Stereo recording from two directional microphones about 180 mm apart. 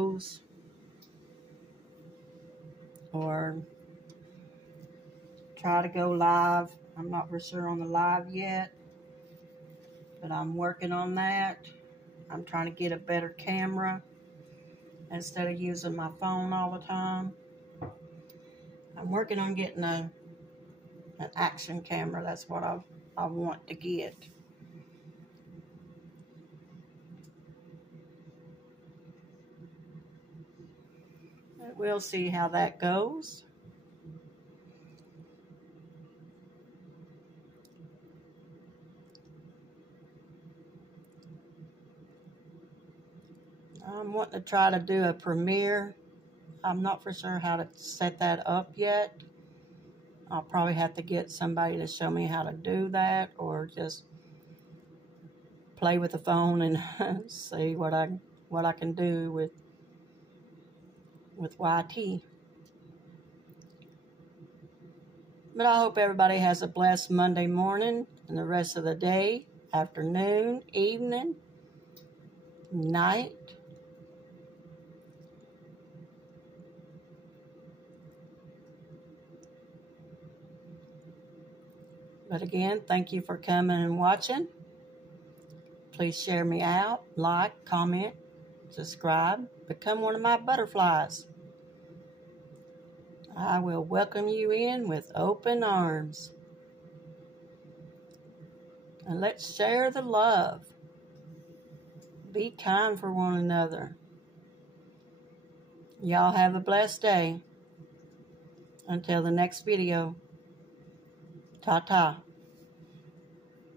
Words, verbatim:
or try to go live. I'm not for sure on the live yet, but I'm working on that. I'm trying to get a better camera instead of using my phone all the time. I'm working on getting a an action camera. That's what I I want to get. But we'll see how that goes. I'm wanting to try to do a premiere. I'm not for sure how to set that up yet. I'll probably have to get somebody to show me how to do that, or just play with the phone and see what I what I can do with with Y T. But I hope everybody has a blessed Monday morning and the rest of the day, afternoon, evening, night. But again, thank you for coming and watching. Please share me out, like, comment, subscribe, become one of my butterflies. I will welcome you in with open arms. And let's share the love. Be kind for one another. Y'all have a blessed day. Until the next video. Ta-ta.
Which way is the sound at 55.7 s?
25° right (ahead or behind).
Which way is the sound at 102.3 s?
25° right (ahead or behind).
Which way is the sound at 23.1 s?
5° right (ahead or behind).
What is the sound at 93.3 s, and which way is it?
Speech, 25° right (ahead or behind).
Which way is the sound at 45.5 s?
20° right (ahead or behind).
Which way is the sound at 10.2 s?
15° right (ahead or behind).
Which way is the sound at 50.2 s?
20° right (ahead or behind).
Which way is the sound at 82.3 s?
25° right (ahead or behind).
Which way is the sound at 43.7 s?
20° right (ahead or behind).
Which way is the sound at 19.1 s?
30° right (ahead or behind).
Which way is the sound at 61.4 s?
25° right (ahead or behind).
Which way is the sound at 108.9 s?
25° right (ahead or behind).